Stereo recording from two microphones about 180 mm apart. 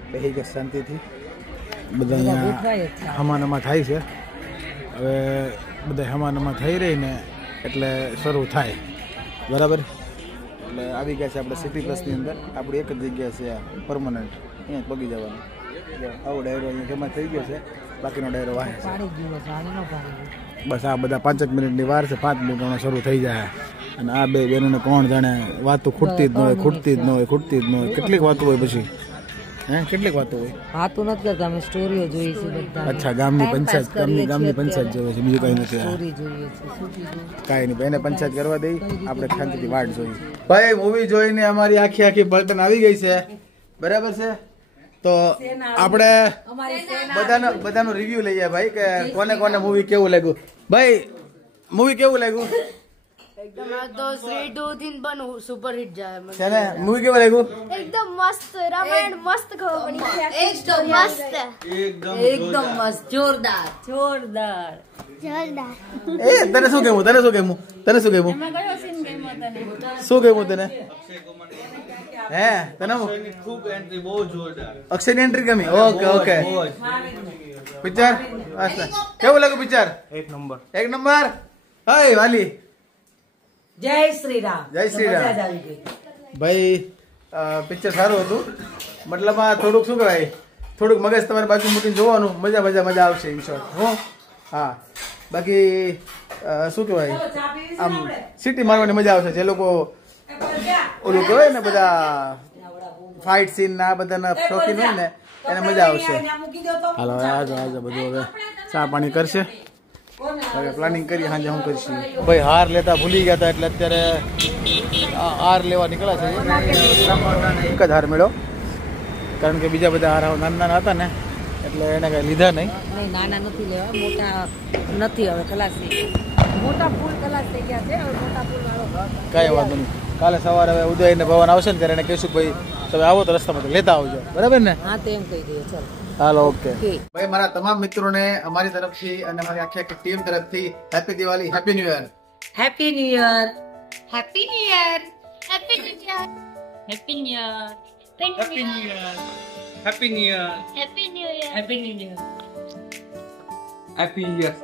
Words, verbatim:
બેસી ગયા શાંતિથી બધા હમાનામાં થાય છે હવે બધા હમાનામાં થઈ રહીને એટલે શરૂ થાય બરાબર એટલે આવી ગયા છે આપણે સિટી પ્લસની અંદર આપણી એક જ જગ્યા છે આ પરમનન્ટ અહીંયા પગી જવાનું આવો ડાયરો અહીંયા જમા થઈ ગયો છે બાકીનો ડાયરો વાહે છે બસ આ બધા પાંચ જ મિનિટની વાર છે પાંચ મિનિટમાં શરૂ થઈ જાય અને આ બે બહેનોને કોણ જાણે વાતો ખૂટતી જ ન હોય ખૂટતી જ ન હોય ખૂટતી જ ન હોય કેટલીક વાતો હોય પછી હે કેટલીક વાતો હોય વાતો નથી કરતા અમે સ્ટોરીઓ જોઈએ છે બધા અચ્છા ગામની પંચાયત ગામની ગામની પંચાયત જોઈએ છે બીજું કંઈ નથી સ્ટોરી જોઈએ છે કાંઈ નહીં એને પંચાયત કરવા દઈ આપણે શાંતિથી વાટ જોઈએ ભાઈ મૂવી જોઈને અમારી આખી આખી પલટન આવી ગઈ છે બરાબર છે તો આપણે બધાનો બધાનો રિવ્યુ લઈએ ભાઈ કે કોને કોને મૂવી કેવું લાગ્યું ભાઈ મૂવી કેવું લાગ્યું एकदम तो थ्री टू तीन बन सुपर हिट जाए चले मूवी केवल लागू एकदम मस्त रामायण मस्त खबर पड़ी एकदम मस्त एकदम एकदम मस्त जोरदार जोरदार जोरदार ए तने શું કેમું તને શું કેમું તને શું કેમું એમાં કયો સીન કેમો તને શું કેમું તને હે તને ખૂબ એન્ટ્રી બહુ જોરદાર અક્ષયની એન્ટ્રી ગમી ઓકે ઓકે પિક્ચર કેવું લાગ્યું પિક્ચર એક નંબર એક નંબર હાય વાલી જય શ્રી રામ જય શ્રી રામ ભાઈ પિક્ચર સારું હતું મતલબ આ થોડુંક શું કહેવાય થોડુંક મગજ તમારી બાજુ મૂકીને જોવાનું મજા મજા મજા આવશે ઇન શોર્ટ હું હા બાકી શું કહેવાય આમ સિટી મારવાની મજા આવશે જે લોકો ઓલું કહેવાય ને બધા ફાઇટ સીન ના બધાના શોખીન હોય ને એને મજા આવશે હાલો આજે આજે બધું હવે ચા પાણી કરશે હવે પ્લાનિંગ કરી સાંજે શું કરીશું ભાઈ હાર લેતા ભૂલી ગયા હતા એટલે અત્યારે હાર લેવા નીકળ્યા છે એક જ હાર મળ્યો કારણ કે બીજા બધા હાર નાના નાના હતા ને એટલે એને કઈ લીધા નહીં નાના નથી લેવા મોટા નથી હવે ખલાસ મોટા ફૂલ ખલાસ થઈ ગયા છે હવે મોટા ફૂલ વાળો કાંઈ વાંધો નહીં કાલે સવારે હવે ઉદય ને ભવન આવશે ને ત્યારે એને કહીશું ભાઈ તમે આવો તો રસ્તામાં લેતા આવજો બરાબર ને હા તો એમ કહી દઈએ ચાલો હાલો ઓકે ભાઈ મારા તમામ મિત્રોને અમારી તરફથી અને અમારી આખી આખી ટીમ તરફથી happy Diwali happy new year happy new year happy new year happy new year happy new year happy new year happy new year happy new year happy new year happy year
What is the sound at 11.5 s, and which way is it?
Speech, 35° left (ahead or behind).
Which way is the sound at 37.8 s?
15° left (ahead or behind).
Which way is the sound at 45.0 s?
55° left (ahead or behind).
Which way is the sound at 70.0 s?
15° left (ahead or behind).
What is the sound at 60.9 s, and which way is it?
Speech, centre (ahead or behind).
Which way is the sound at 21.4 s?
20° left (ahead or behind).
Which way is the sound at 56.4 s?
15° left (ahead or behind).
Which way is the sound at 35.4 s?
45° right (ahead or behind).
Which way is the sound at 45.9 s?
40° left (ahead or behind).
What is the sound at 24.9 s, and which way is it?
Speech, 45° right (ahead or behind).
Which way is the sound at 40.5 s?
15° left (ahead or behind).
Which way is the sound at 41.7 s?
40° left (ahead or behind).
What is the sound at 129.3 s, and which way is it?
Speech, centre (ahead or behind).